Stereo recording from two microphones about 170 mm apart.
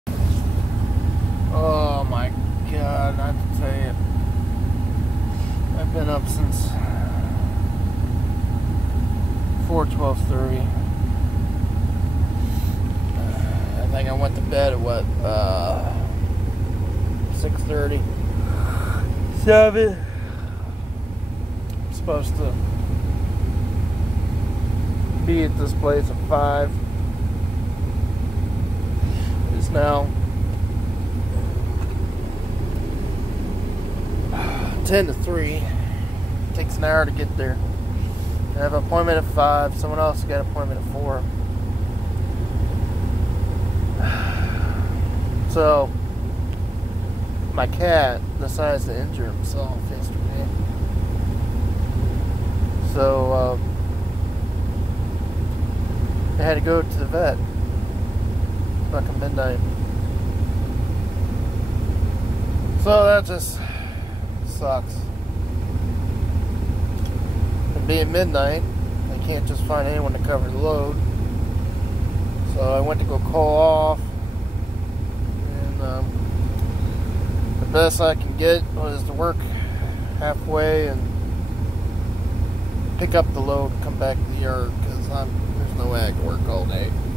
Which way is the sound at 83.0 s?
25° right (ahead or behind).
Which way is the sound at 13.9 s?
Centre (ahead or behind).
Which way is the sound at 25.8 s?
Centre (ahead or behind).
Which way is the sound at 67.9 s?
20° right (ahead or behind).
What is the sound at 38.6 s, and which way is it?
Speech, 10° right (ahead or behind).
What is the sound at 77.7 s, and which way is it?
Speech, 20° right (ahead or behind).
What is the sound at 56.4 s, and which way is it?
Speech, 15° right (ahead or behind).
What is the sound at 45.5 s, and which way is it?
Speech, 20° right (ahead or behind).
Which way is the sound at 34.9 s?
10° right (ahead or behind).